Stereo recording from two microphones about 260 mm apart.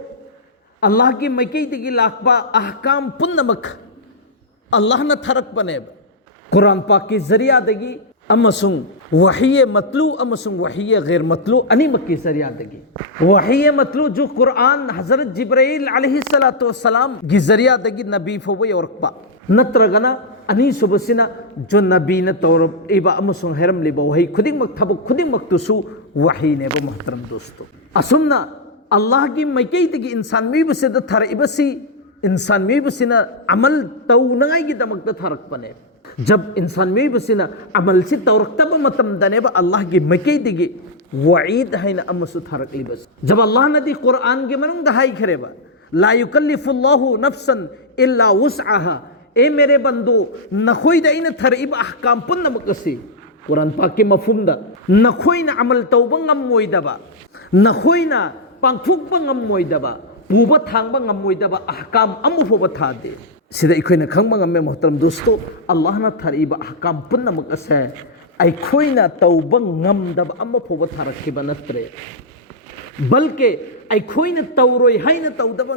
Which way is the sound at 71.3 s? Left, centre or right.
Left.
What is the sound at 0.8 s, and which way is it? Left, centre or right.
A man's voice, left.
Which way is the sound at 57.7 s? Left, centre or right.
Left.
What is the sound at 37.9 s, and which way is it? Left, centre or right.
A man's voice, left.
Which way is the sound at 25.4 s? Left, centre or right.
Left.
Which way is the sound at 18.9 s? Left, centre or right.
Left.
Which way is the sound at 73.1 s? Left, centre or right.
Left.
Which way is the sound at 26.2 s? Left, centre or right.
Left.